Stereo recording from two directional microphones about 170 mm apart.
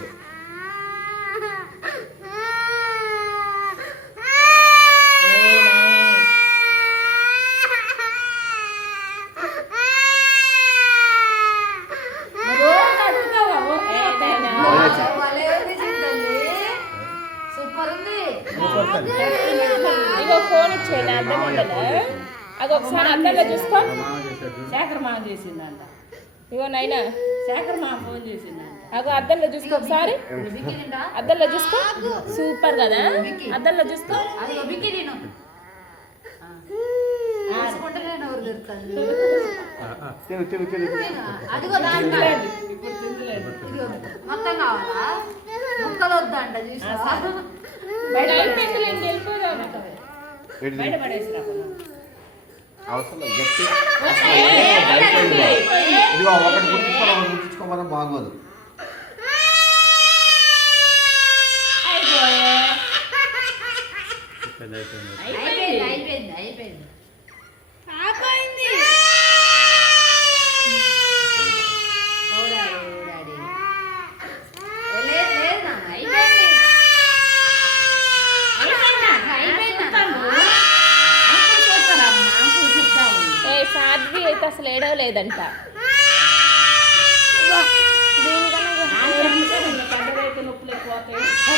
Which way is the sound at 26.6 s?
30° right (ahead or behind).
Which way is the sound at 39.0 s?
5° right (ahead or behind).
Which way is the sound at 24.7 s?
25° right (ahead or behind).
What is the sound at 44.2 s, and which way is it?
A child's voice, 15° right (ahead or behind).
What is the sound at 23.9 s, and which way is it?
A child's voice, 5° right (ahead or behind).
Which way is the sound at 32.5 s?
85° right.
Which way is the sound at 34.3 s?
15° right (ahead or behind).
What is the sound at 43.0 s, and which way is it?
A child's voice, 30° right (ahead or behind).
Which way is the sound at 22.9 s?
30° right (ahead or behind).